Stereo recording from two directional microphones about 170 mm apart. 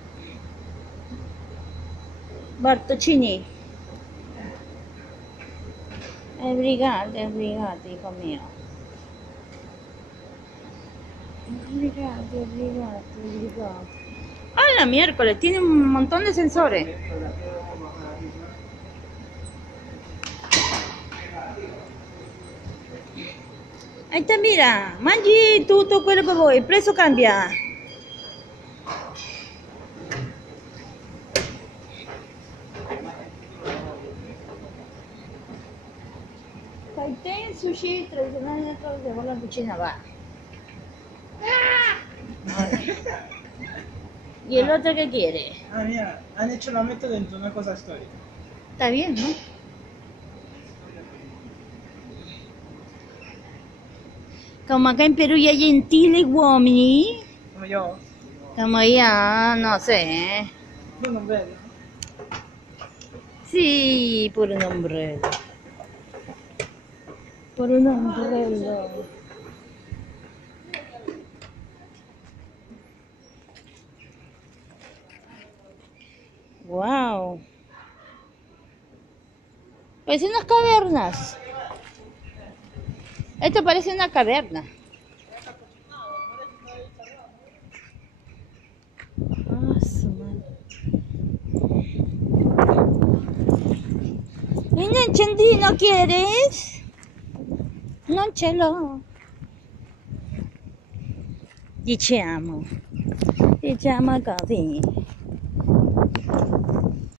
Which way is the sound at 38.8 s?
25° left (ahead or behind).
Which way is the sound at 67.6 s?
35° left (ahead or behind).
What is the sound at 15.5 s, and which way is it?
A woman's voice, 15° left (ahead or behind).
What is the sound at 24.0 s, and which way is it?
A woman's voice, 25° left (ahead or behind).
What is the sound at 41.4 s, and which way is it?
Goat, 50° right (ahead or behind).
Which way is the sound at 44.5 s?
20° left (ahead or behind).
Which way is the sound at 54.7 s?
35° left (ahead or behind).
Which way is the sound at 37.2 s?
30° left (ahead or behind).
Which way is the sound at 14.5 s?
35° left (ahead or behind).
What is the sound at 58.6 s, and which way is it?
Speech, 35° left (ahead or behind).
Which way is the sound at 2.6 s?
20° left (ahead or behind).